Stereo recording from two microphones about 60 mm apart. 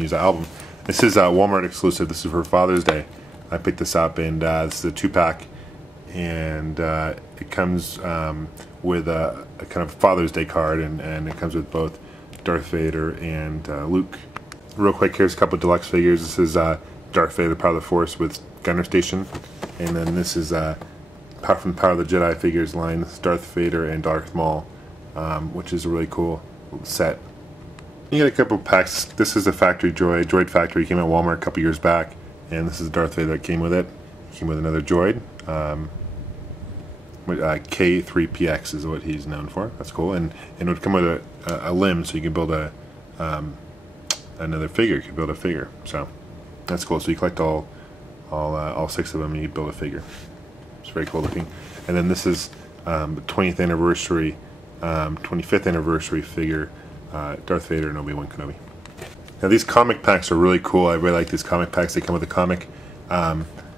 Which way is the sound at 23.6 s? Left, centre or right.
Right.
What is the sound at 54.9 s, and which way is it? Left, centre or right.
Speech, centre.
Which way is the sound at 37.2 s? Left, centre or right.
Centre.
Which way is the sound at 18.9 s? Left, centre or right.
Right.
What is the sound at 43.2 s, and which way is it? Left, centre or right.
Speech, centre.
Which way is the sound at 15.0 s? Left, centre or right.
Centre.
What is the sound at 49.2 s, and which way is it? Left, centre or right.
Speech, centre.